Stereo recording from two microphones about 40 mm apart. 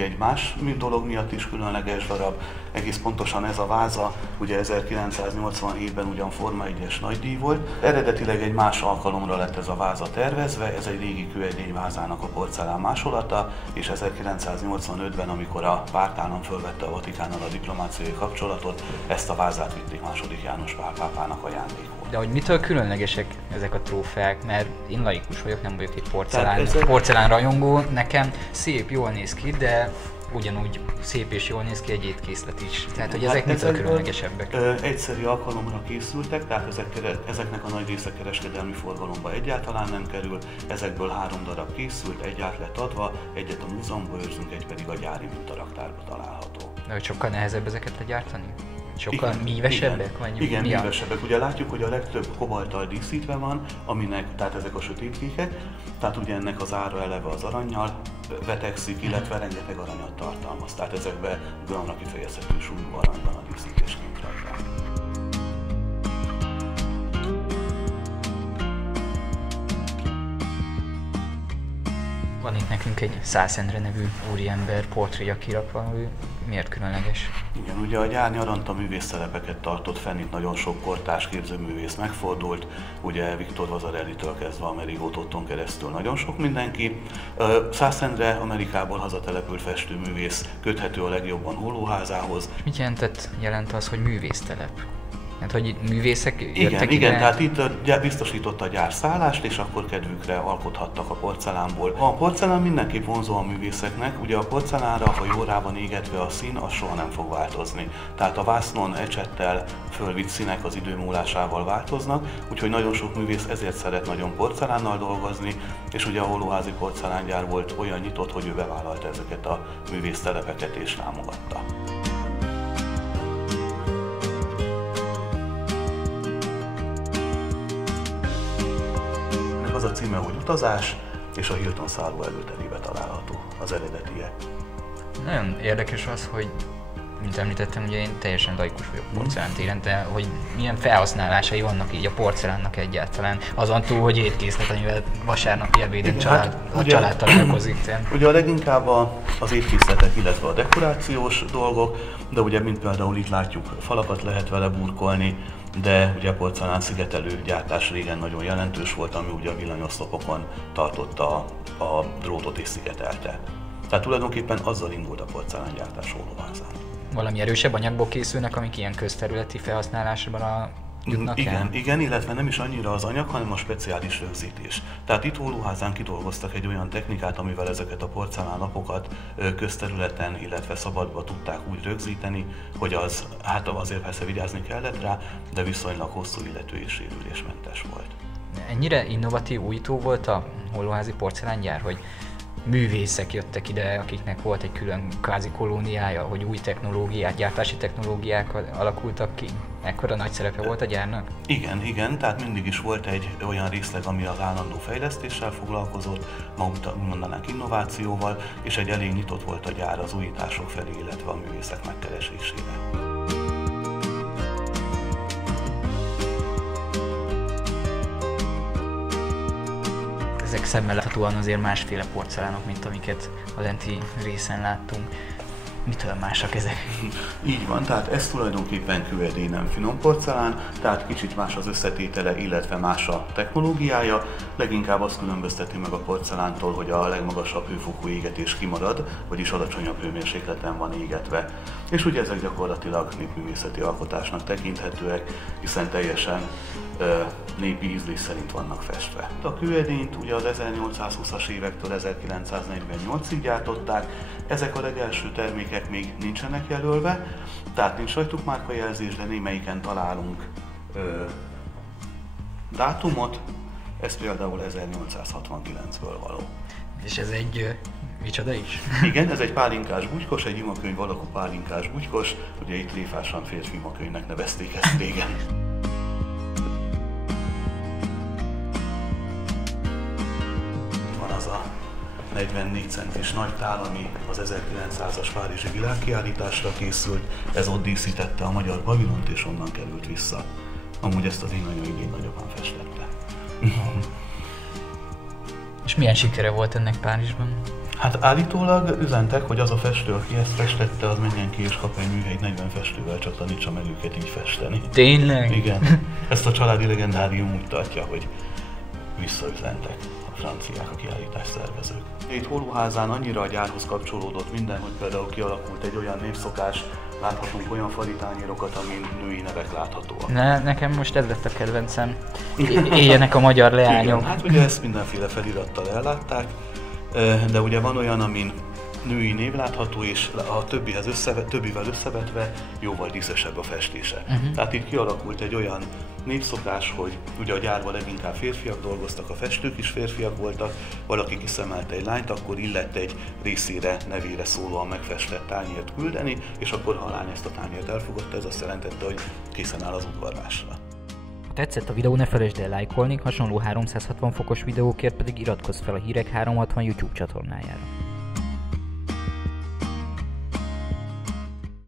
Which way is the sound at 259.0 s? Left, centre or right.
Right.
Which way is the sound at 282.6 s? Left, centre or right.
Left.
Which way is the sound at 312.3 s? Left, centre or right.
Left.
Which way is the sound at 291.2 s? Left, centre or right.
Left.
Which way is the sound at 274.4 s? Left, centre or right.
Right.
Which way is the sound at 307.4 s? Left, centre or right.
Centre.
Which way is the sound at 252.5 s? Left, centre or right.
Centre.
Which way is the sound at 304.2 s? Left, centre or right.
Left.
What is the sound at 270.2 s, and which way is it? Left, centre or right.
Speech, right.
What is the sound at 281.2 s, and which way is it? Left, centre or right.
Music, centre.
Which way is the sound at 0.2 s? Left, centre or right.
Centre.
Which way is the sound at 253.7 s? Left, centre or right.
Left.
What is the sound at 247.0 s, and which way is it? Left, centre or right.
Speech, right.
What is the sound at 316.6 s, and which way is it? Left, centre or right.
Speech, centre.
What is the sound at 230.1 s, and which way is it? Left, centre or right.
A man's voice, right.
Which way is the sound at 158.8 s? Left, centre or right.
Centre.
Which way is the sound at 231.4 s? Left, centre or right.
Right.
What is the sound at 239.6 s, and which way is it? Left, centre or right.
Speech, right.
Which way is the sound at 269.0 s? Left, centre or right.
Right.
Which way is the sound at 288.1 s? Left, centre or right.
Centre.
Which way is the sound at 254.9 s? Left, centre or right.
Right.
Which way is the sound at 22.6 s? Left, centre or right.
Centre.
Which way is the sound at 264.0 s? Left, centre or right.
Right.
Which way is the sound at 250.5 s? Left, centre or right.
Right.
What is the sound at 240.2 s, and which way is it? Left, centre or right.
Speech, right.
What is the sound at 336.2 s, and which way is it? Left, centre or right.
Speech, left.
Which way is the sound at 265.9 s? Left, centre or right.
Right.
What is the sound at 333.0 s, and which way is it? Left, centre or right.
Speech, left.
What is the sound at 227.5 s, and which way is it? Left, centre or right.
Speech, right.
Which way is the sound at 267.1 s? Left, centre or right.
Centre.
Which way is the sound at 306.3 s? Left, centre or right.
Left.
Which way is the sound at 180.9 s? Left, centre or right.
Centre.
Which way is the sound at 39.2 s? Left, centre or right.
Centre.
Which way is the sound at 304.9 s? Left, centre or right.
Centre.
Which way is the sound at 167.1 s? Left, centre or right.
Centre.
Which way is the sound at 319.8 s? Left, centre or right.
Centre.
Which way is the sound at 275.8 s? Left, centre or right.
Centre.